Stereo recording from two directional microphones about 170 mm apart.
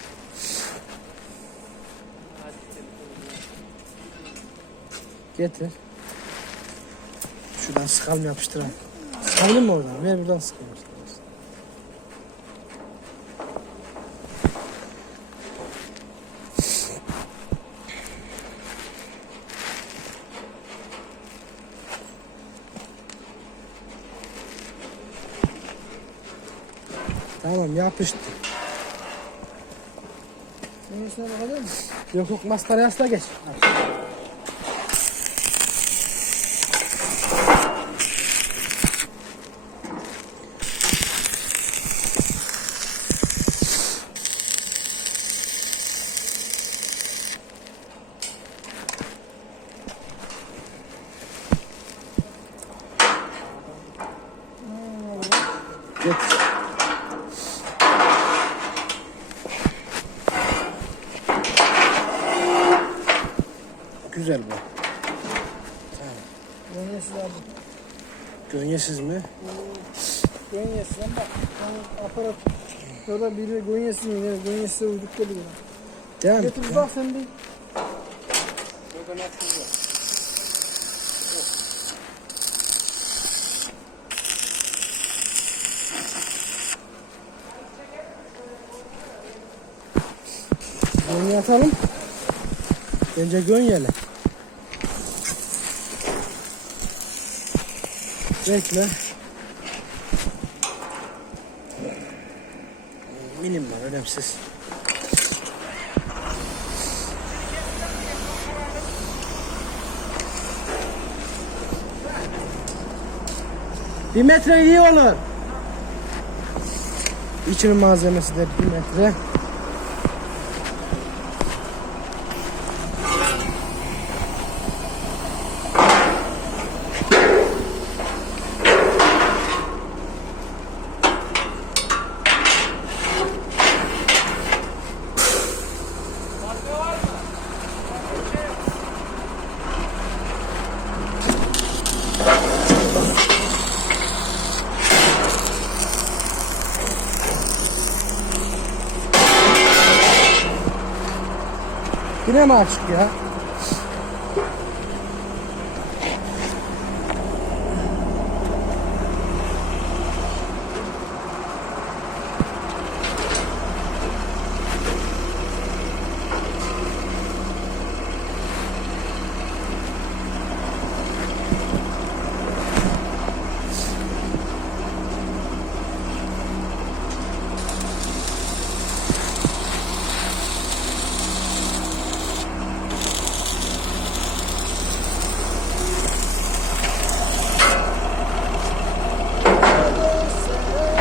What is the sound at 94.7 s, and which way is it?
Dog, 70° left (ahead or behind).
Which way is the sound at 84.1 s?
50° left (ahead or behind).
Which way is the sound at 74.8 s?
10° right (ahead or behind).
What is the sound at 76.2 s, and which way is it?
Speech, 90° right.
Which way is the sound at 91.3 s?
55° right (ahead or behind).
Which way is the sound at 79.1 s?
55° left (ahead or behind).